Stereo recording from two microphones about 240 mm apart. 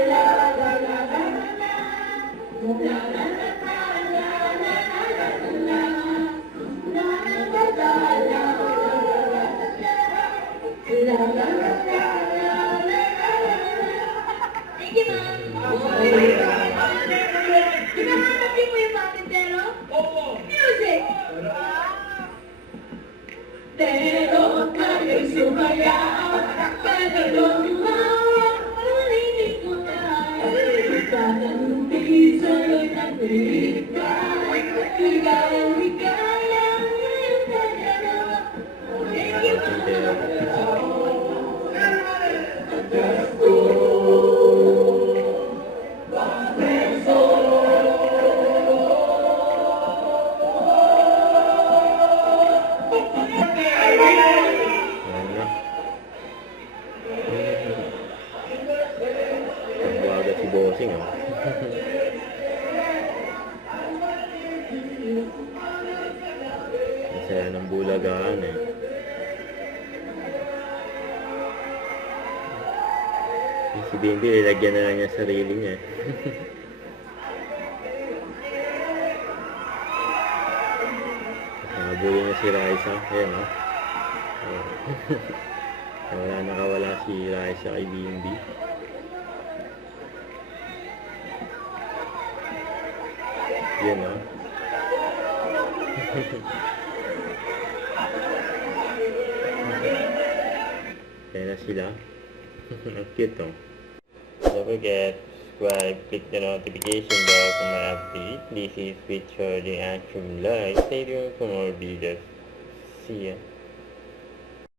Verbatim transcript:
Pero kaya'y sumayaw, pero lumawa, ulitin ko na. Tatanungin sa'yo'y nagbiligay, ligay-ligaya, ngayon ka dalawa. Thank you, Let's go! Bossing ah. Masaya ng bulagaan eh. Si Bimbi, ilagyan na lang niya sarili niya. Nabuli niya si Raisa. Ayan ah. Wala nakawala si Raisa kay Bimbi. Yan ah. Kaya na sila. Ang cute oh. Don't forget, subscribe, click the notification bell for my update. This is Richard the Action Live. Stay tuned for more videos. See ya.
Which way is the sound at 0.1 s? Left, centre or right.
Right.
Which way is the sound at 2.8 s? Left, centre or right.
Centre.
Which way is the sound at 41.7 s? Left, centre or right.
Centre.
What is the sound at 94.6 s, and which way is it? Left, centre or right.
Chatter, right.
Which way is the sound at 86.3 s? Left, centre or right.
Right.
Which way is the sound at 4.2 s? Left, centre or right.
Centre.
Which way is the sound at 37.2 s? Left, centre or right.
Centre.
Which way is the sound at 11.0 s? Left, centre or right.
Right.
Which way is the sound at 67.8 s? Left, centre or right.
Right.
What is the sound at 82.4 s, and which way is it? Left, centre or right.
Speech, centre.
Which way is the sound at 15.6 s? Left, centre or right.
Right.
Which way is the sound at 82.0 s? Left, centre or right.
Right.